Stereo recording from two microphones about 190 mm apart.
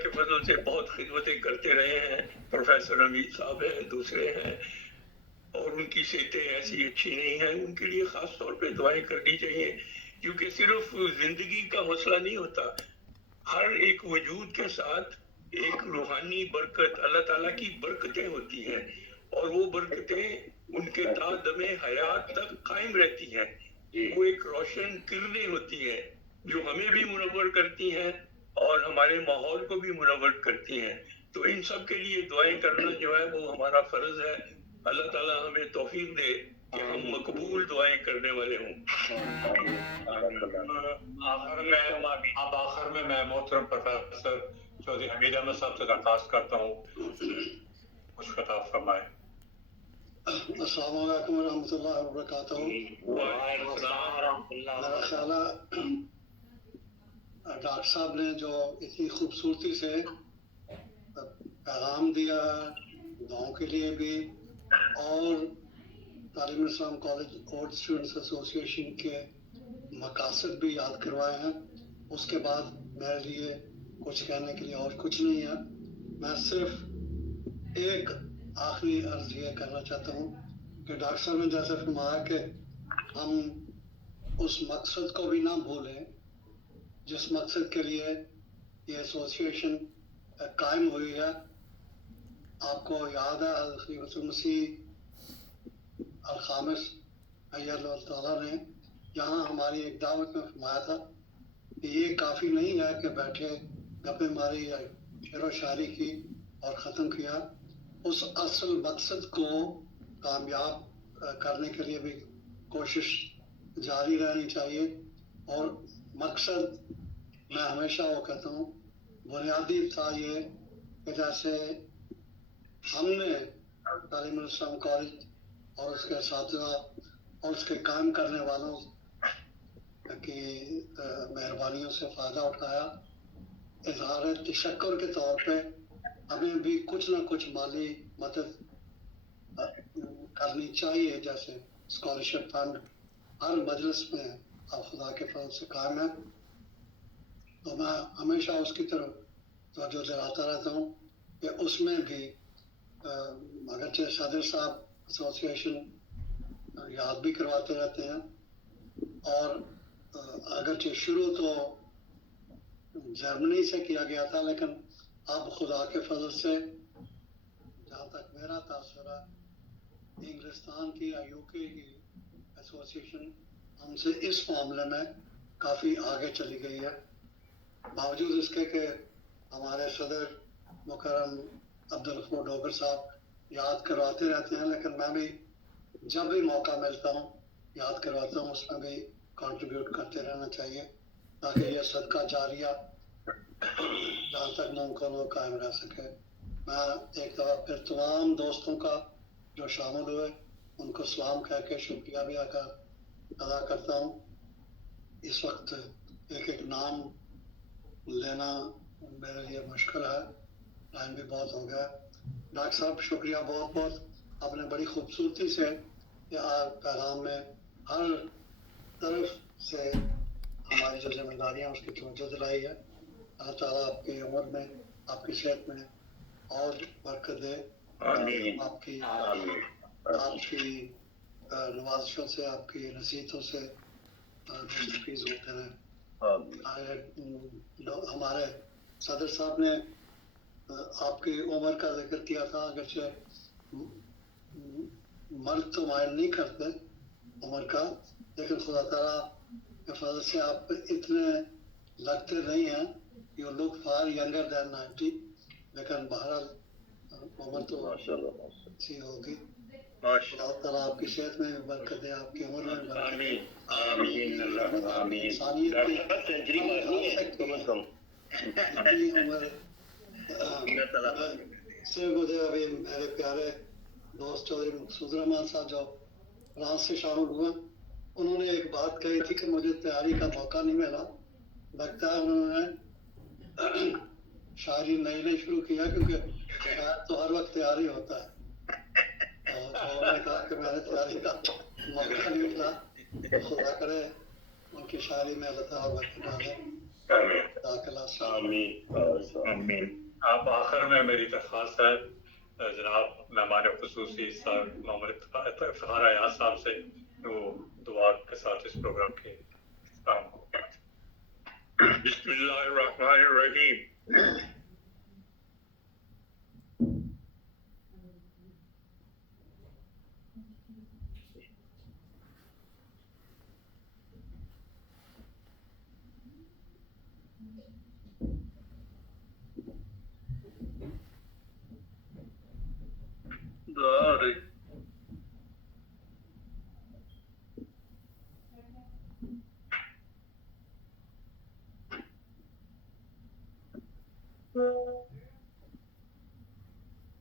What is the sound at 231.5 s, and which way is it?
Speech, 40° left (ahead or behind).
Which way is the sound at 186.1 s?
40° left (ahead or behind).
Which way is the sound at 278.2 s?
40° left (ahead or behind).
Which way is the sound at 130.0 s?
40° left (ahead or behind).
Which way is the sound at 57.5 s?
40° left (ahead or behind).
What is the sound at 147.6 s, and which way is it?
A man's voice, 40° left (ahead or behind).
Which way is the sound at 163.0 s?
40° left (ahead or behind).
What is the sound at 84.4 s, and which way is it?
A man's voice, 40° left (ahead or behind).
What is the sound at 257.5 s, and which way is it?
A man's voice, 40° left (ahead or behind).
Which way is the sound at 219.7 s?
40° left (ahead or behind).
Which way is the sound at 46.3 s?
40° left (ahead or behind).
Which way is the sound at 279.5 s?
40° left (ahead or behind).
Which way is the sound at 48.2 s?
40° left (ahead or behind).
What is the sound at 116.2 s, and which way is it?
A man's voice, 40° left (ahead or behind).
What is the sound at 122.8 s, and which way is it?
A man's voice, 40° left (ahead or behind).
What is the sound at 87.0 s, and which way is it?
A man's voice, 40° left (ahead or behind).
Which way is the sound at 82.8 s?
40° left (ahead or behind).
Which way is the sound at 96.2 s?
40° left (ahead or behind).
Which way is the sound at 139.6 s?
40° left (ahead or behind).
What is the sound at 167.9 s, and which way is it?
A man's voice, 40° left (ahead or behind).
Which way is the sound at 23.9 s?
40° left (ahead or behind).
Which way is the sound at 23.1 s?
40° left (ahead or behind).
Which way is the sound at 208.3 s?
40° left (ahead or behind).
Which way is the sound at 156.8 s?
40° left (ahead or behind).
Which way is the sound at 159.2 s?
40° left (ahead or behind).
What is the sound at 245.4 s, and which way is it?
A man's voice, 40° left (ahead or behind).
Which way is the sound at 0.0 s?
40° left (ahead or behind).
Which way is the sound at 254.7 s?
40° left (ahead or behind).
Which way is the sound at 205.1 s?
40° left (ahead or behind).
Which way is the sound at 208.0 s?
40° left (ahead or behind).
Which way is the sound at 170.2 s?
40° left (ahead or behind).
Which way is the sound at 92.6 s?
40° left (ahead or behind).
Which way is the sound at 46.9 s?
35° left (ahead or behind).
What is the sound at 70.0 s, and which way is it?
A man's voice, 40° left (ahead or behind).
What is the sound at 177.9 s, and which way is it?
A man's voice, 40° left (ahead or behind).